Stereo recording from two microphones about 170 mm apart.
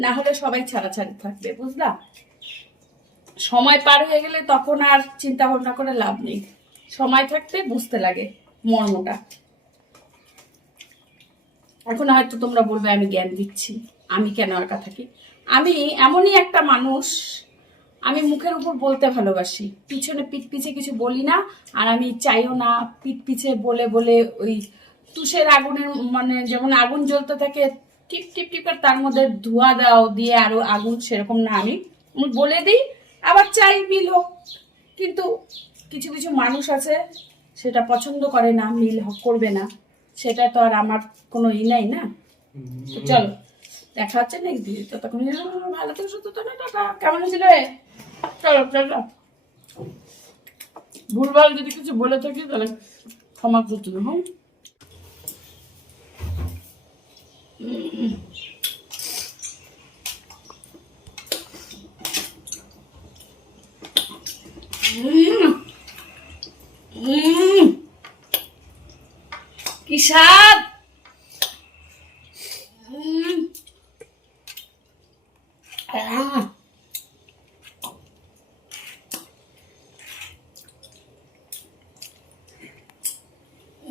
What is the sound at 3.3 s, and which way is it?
A woman's voice, 30° right (ahead or behind).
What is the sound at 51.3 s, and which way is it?
A woman's voice, 30° right (ahead or behind).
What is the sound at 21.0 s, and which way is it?
A woman's voice, 25° right (ahead or behind).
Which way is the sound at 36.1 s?
25° right (ahead or behind).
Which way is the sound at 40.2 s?
30° right (ahead or behind).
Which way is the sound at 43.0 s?
25° right (ahead or behind).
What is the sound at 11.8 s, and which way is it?
A woman's voice, 25° right (ahead or behind).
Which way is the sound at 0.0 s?
25° right (ahead or behind).